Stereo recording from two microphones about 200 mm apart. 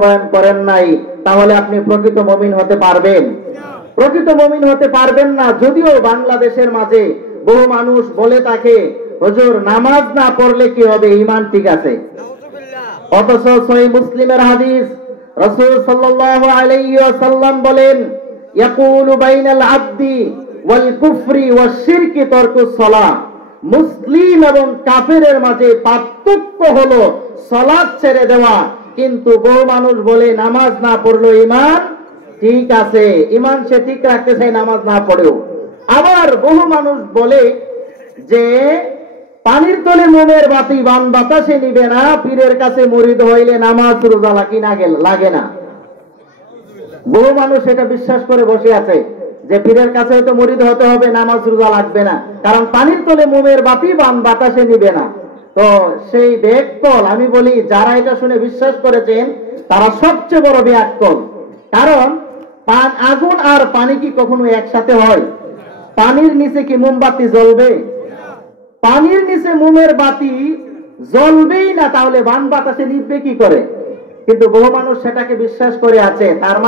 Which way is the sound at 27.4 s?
35° right (ahead or behind).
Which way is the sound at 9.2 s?
40° right (ahead or behind).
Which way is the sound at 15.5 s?
40° right (ahead or behind).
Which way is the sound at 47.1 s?
45° right (ahead or behind).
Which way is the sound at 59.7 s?
45° right (ahead or behind).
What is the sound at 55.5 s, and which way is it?
A man's voice, 45° right (ahead or behind).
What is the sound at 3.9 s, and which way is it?
A man's voice, 35° right (ahead or behind).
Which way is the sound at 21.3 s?
40° right (ahead or behind).